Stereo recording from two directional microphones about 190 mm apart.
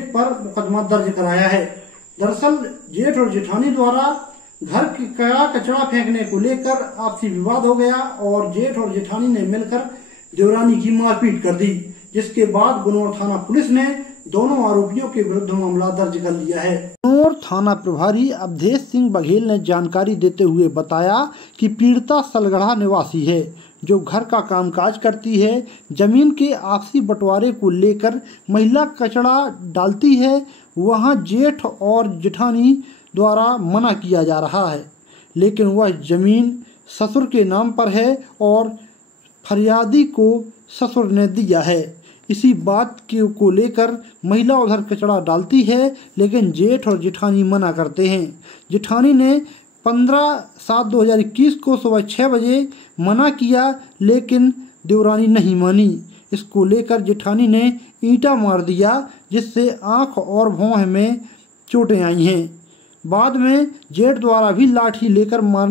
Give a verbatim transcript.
पर मुकदमा दर्ज कराया है। दरअसल जेठ और जेठानी द्वारा घर की कड़ा कचरा फेंकने को लेकर आपसी विवाद हो गया और जेठ और जेठानी ने मिलकर देवरानी की मारपीट कर दी, जिसके बाद गुनौर थाना पुलिस ने दोनों आरोपियों के विरुद्ध मामला दर्ज कर लिया है। गुनौर थाना प्रभारी अवधेश सिंह बघेल ने जानकारी देते हुए बताया कि पीड़िता सलगढ़ा निवासी है जो घर का कामकाज करती है। जमीन के आपसी बंटवारे को लेकर महिला कचरा डालती है, वहां जेठ और जेठानी द्वारा मना किया जा रहा है, लेकिन वह जमीन ससुर के नाम पर है और फरियादी को ससुर ने दिया है। इसी बात के को लेकर महिला उधर कचरा डालती है, लेकिन जेठ और जेठानी मना करते हैं। जेठानी ने पंद्रह सात दो हजार इक्कीस को सुबह छः बजे मना किया, लेकिन देवरानी नहीं मानी। इसको लेकर जेठानी ने ईंटा मार दिया, जिससे आंख और भौं में चोटें आई हैं। बाद में जेठ द्वारा भी लाठी लेकर मार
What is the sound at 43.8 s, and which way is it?
Speech, 35° left (ahead or behind).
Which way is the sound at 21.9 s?
25° left (ahead or behind).